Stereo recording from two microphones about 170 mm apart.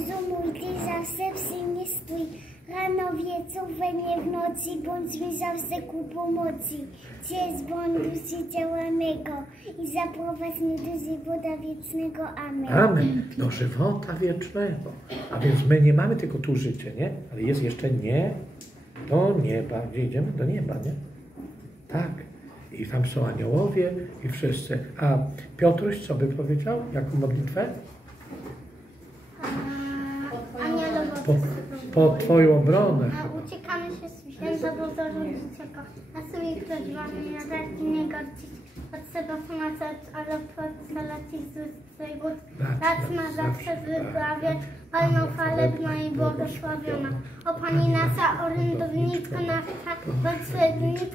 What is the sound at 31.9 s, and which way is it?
Speech, 20° left (ahead or behind).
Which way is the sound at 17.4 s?
15° left (ahead or behind).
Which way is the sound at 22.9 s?
15° left (ahead or behind).